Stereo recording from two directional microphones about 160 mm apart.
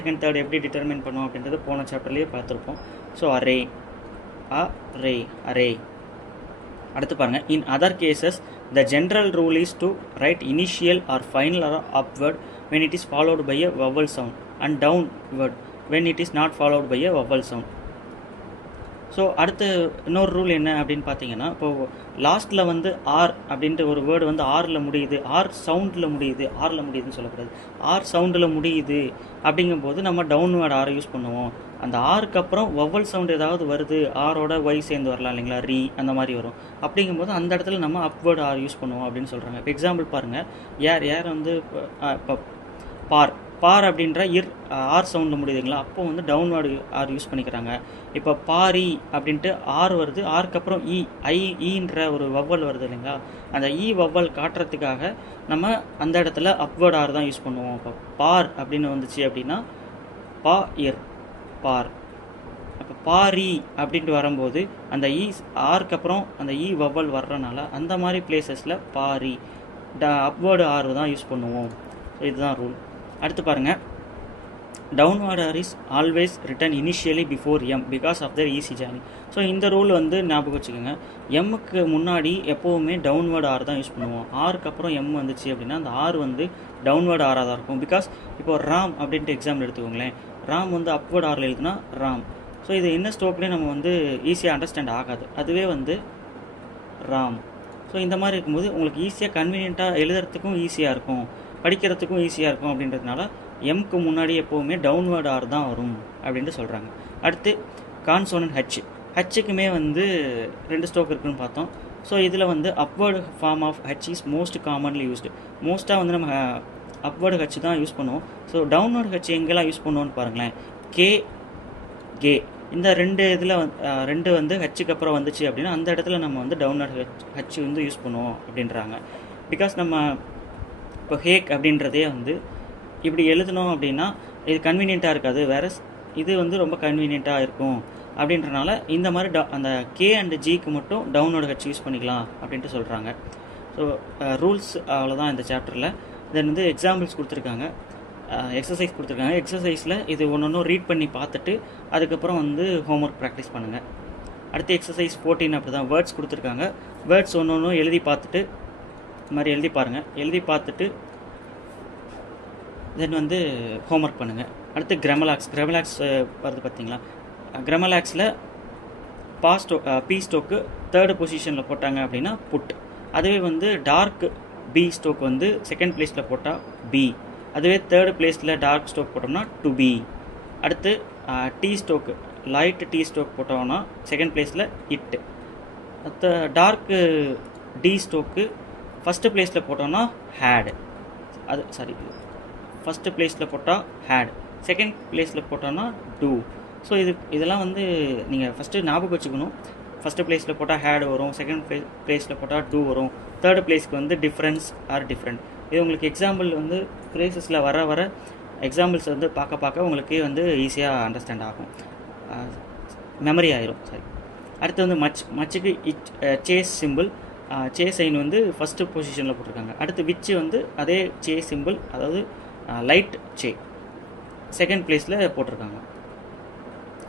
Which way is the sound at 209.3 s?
50° left (ahead or behind).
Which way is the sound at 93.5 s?
Centre (ahead or behind).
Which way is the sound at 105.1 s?
5° left (ahead or behind).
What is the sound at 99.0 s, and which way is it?
Speech, 5° left (ahead or behind).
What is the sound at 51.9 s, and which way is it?
Speech, 50° left (ahead or behind).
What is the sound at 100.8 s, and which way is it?
Speech, 5° left (ahead or behind).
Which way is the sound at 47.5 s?
50° left (ahead or behind).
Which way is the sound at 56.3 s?
50° left (ahead or behind).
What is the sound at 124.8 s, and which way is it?
Speech, 50° left (ahead or behind).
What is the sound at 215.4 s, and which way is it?
Speech, centre (ahead or behind).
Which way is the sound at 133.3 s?
45° left (ahead or behind).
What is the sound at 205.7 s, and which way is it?
Speech, 55° left (ahead or behind).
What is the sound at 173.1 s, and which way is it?
Speech, 50° left (ahead or behind).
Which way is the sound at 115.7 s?
55° left (ahead or behind).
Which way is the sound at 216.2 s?
55° left (ahead or behind).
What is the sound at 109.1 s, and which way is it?
A man's voice, 55° left (ahead or behind).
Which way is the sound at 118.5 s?
55° left (ahead or behind).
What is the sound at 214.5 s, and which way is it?
Speech, 50° left (ahead or behind).